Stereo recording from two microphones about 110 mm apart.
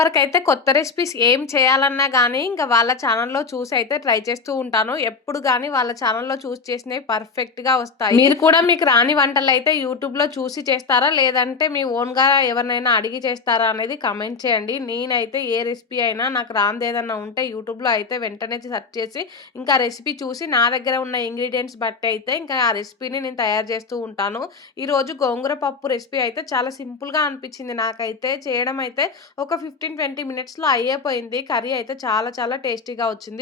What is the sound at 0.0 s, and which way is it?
Speech, 30° left (ahead or behind).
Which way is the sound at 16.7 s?
35° left (ahead or behind).